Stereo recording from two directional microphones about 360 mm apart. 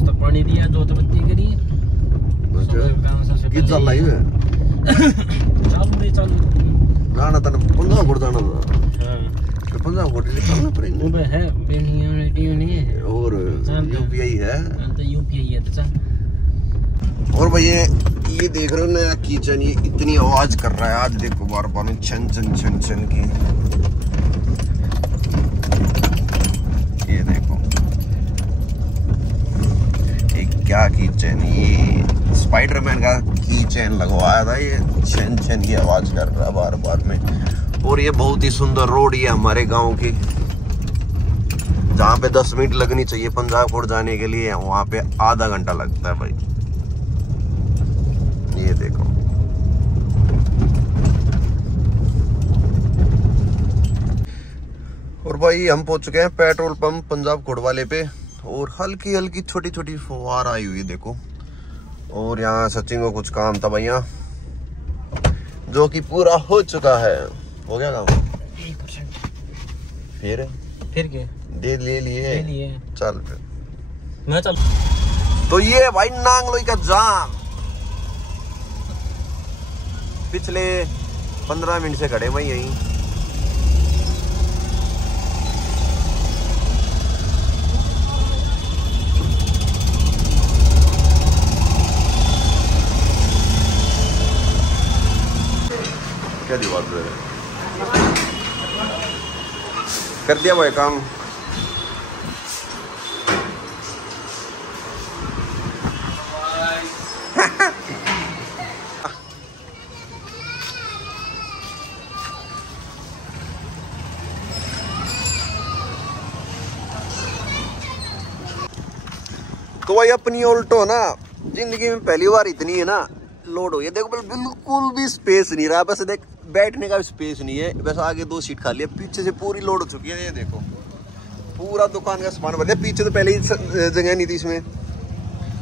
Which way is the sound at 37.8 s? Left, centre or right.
Centre.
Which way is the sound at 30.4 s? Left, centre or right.
Centre.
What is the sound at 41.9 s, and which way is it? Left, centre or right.
Speech, centre.